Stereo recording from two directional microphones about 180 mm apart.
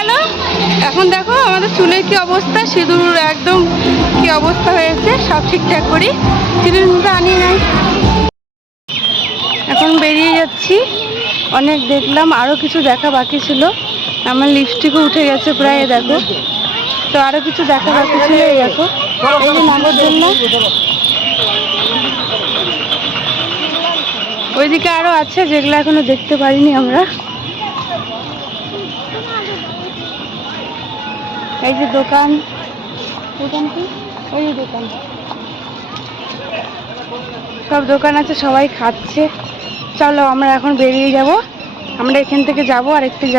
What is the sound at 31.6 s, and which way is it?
A woman's voice, 20° right (ahead or behind).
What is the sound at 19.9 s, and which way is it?
Speech, 40° right (ahead or behind).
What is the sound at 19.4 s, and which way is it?
Speech, 20° right (ahead or behind).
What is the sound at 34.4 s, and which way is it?
Speech, 30° right (ahead or behind).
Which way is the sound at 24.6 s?
Centre (ahead or behind).